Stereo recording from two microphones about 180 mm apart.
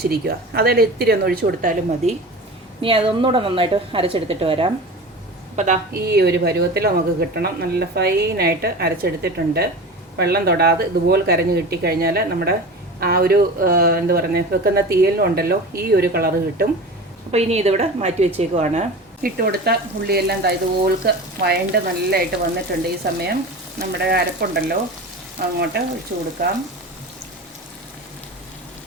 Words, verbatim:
ഇരിക്കുക. അതിൽ ഇത്തിരി ഒന്ന് ഒഴിച്ചു കൊടുത്താലും മതി. ഇനി അതൊന്നുകൂടെ നന്നായിട്ട് അരച്ചെടുത്തിട്ട് വരാം. അപ്പോൾ ദാ ഈ ഒരു പരുവത്തിൽ നമുക്ക് കിട്ടണം. നല്ല ഫൈനായിട്ട് അരച്ചെടുത്തിട്ടുണ്ട്. വെള്ളം തൊടാതെ ഇതുപോലെ കരഞ്ഞ് കിട്ടിക്കഴിഞ്ഞാൽ നമ്മുടെ ആ ഒരു എന്താ പറയുന്നത് വെക്കുന്ന തീയലിനുണ്ടല്ലോ ഈ ഒരു കളറ് കിട്ടും. അപ്പോൾ ഇനി ഇതിവിടെ മാറ്റി വെച്ചേക്കുവാണ്. ഇട്ട് കൊടുത്ത ഉള്ളിയെല്ലാം ഇതുപോൾക്ക് വഴണ്ട് നല്ലതായിട്ട് വന്നിട്ടുണ്ട്. ഈ സമയം നമ്മുടെ അരപ്പുണ്ടല്ലോ അങ്ങോട്ട് ഒഴിച്ചു കൊടുക്കാം.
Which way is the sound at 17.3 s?
35° right (ahead or behind).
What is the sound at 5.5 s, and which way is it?
A woman's voice, 45° right (ahead or behind).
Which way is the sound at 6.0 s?
60° right (ahead or behind).